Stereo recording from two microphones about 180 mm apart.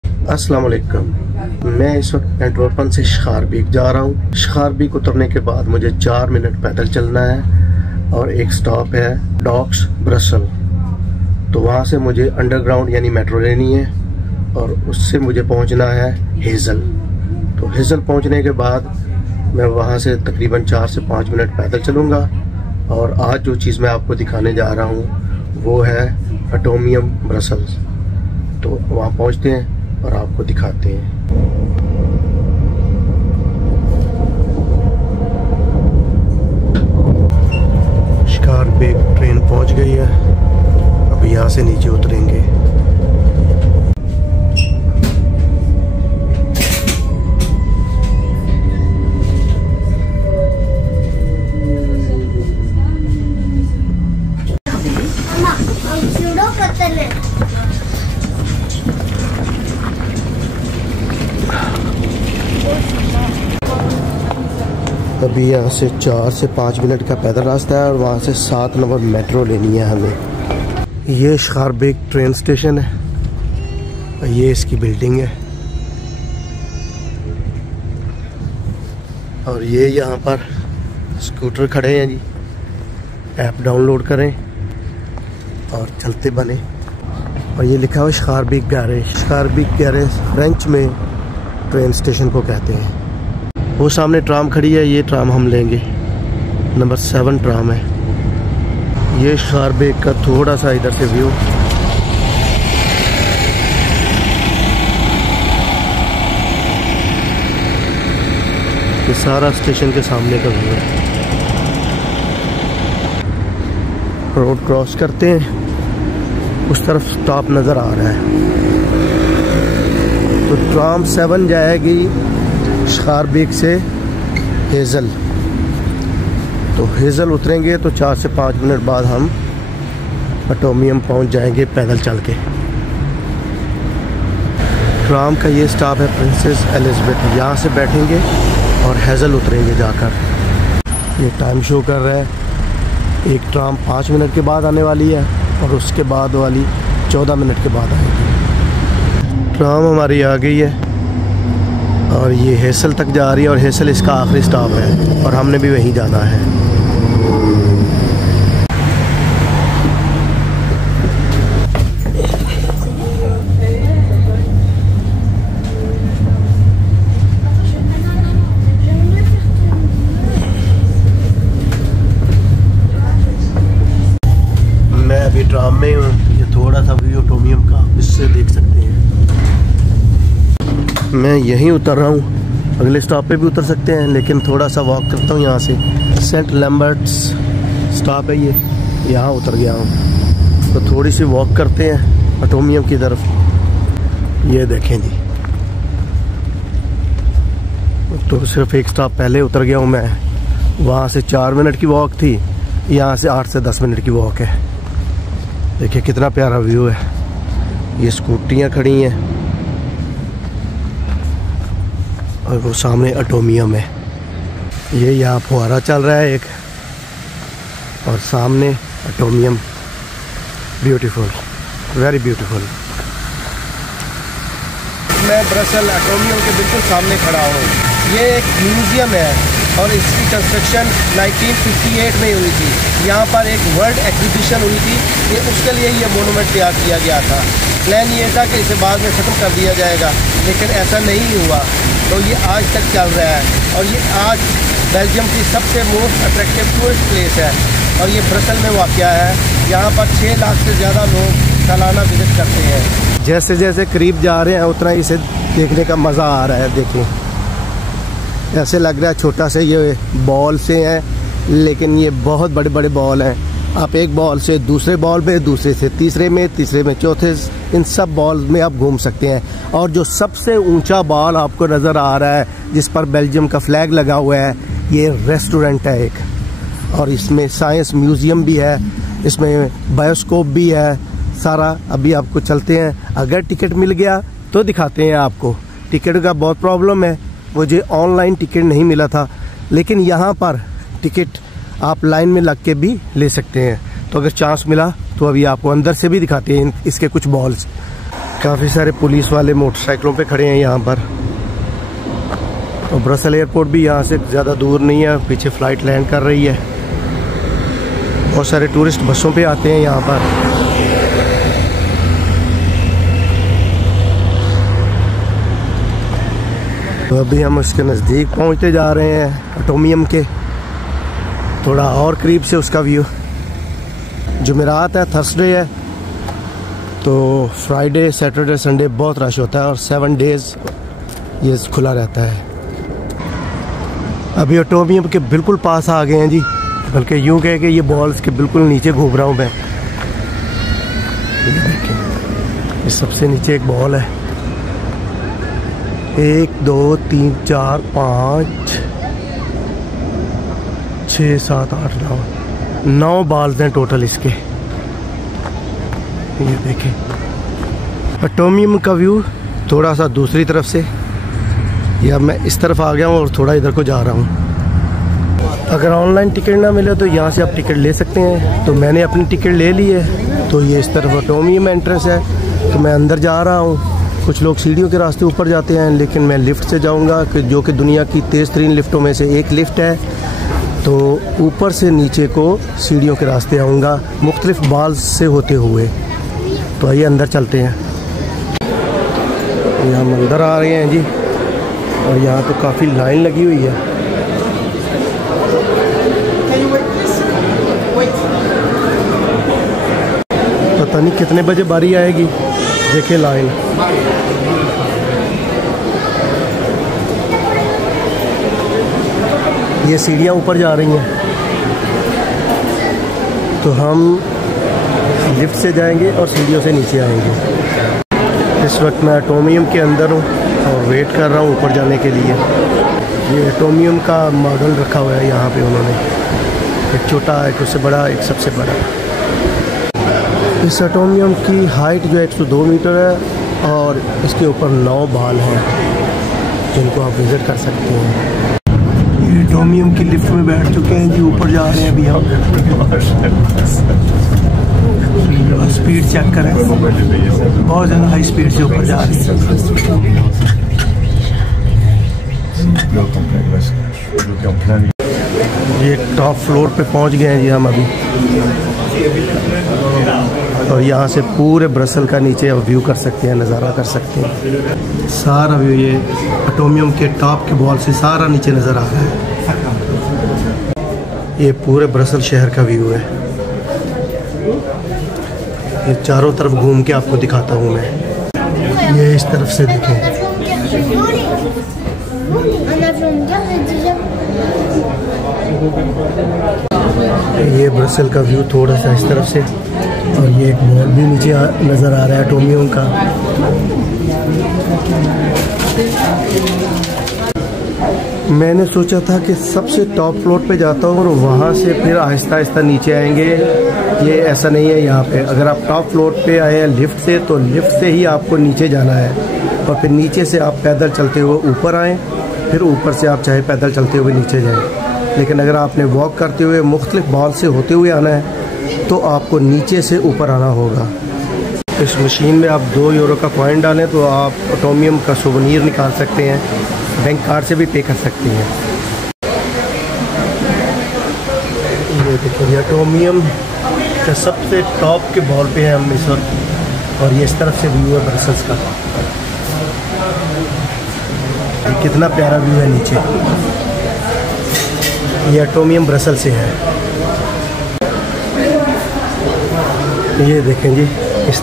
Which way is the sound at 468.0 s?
5° left (ahead or behind).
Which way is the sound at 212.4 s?
Centre (ahead or behind).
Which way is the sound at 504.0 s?
10° left (ahead or behind).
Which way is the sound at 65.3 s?
25° left (ahead or behind).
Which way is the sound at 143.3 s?
30° left (ahead or behind).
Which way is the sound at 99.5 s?
5° right (ahead or behind).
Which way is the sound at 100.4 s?
10° left (ahead or behind).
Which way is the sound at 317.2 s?
15° left (ahead or behind).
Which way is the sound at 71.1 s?
15° left (ahead or behind).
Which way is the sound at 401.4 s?
5° right (ahead or behind).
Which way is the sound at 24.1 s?
5° left (ahead or behind).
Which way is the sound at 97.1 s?
5° left (ahead or behind).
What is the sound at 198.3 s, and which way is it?
Speech, 10° left (ahead or behind).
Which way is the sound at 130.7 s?
10° left (ahead or behind).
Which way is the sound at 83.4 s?
10° left (ahead or behind).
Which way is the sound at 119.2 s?
80° right.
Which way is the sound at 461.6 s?
15° left (ahead or behind).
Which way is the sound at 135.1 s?
Centre (ahead or behind).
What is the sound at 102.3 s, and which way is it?
Vehicle, 40° left (ahead or behind).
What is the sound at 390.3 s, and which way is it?
Speech, 5° left (ahead or behind).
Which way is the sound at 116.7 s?
10° left (ahead or behind).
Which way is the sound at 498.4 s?
10° left (ahead or behind).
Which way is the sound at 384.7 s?
15° left (ahead or behind).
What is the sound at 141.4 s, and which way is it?
Speech, 25° left (ahead or behind).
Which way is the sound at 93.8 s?
5° left (ahead or behind).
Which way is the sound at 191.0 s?
10° left (ahead or behind).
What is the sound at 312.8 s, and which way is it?
Vehicle, 45° left (ahead or behind).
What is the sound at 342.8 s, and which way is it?
Speech, 10° left (ahead or behind).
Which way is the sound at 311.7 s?
65° left (ahead or behind).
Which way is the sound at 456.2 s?
Centre (ahead or behind).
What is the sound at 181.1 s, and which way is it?
Speech, centre (ahead or behind).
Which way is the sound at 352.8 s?
10° left (ahead or behind).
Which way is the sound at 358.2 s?
5° left (ahead or behind).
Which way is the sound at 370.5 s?
25° left (ahead or behind).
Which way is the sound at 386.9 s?
15° left (ahead or behind).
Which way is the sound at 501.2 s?
5° left (ahead or behind).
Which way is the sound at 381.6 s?
20° left (ahead or behind).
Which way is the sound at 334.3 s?
5° right (ahead or behind).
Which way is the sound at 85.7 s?
15° left (ahead or behind).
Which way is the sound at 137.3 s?
5° left (ahead or behind).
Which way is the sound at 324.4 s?
25° left (ahead or behind).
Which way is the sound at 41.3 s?
Centre (ahead or behind).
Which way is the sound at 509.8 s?
15° left (ahead or behind).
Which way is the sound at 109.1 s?
5° left (ahead or behind).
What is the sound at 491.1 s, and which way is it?
Speech, 10° left (ahead or behind).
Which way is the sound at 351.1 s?
10° left (ahead or behind).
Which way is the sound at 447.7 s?
10° left (ahead or behind).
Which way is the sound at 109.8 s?
65° left (ahead or behind).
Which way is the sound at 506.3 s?
10° left (ahead or behind).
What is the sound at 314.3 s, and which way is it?
Vehicle, 20° left (ahead or behind).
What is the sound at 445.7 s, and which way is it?
Speech, 10° left (ahead or behind).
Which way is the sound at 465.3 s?
5° left (ahead or behind).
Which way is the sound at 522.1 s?
5° left (ahead or behind).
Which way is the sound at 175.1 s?
Centre (ahead or behind).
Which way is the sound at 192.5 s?
20° left (ahead or behind).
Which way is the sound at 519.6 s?
15° left (ahead or behind).